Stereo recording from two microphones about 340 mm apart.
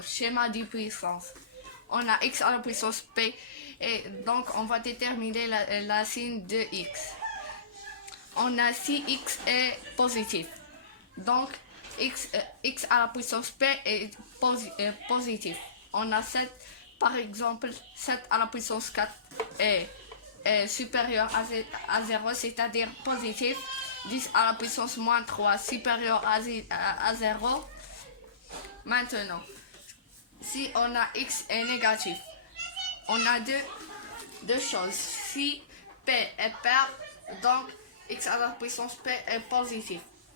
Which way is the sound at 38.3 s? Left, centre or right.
Left.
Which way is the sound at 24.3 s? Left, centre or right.
Left.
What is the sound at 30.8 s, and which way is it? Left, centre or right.
Speech, left.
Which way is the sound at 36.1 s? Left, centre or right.
Left.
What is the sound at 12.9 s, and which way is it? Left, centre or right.
Speech, left.